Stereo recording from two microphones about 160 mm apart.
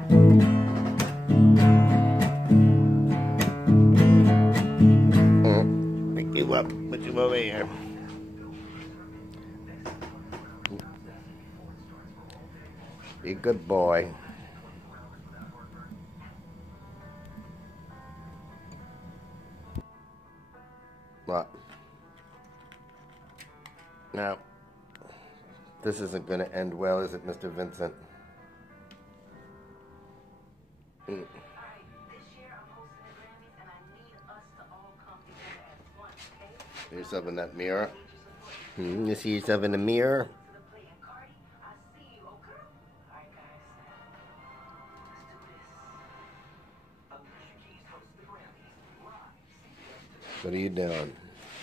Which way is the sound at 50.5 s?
35° right (ahead or behind).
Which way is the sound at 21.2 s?
20° right (ahead or behind).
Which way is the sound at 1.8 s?
10° left (ahead or behind).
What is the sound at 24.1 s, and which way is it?
Speech, 15° right (ahead or behind).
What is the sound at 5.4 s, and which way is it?
Music, 20° right (ahead or behind).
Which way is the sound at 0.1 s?
25° left (ahead or behind).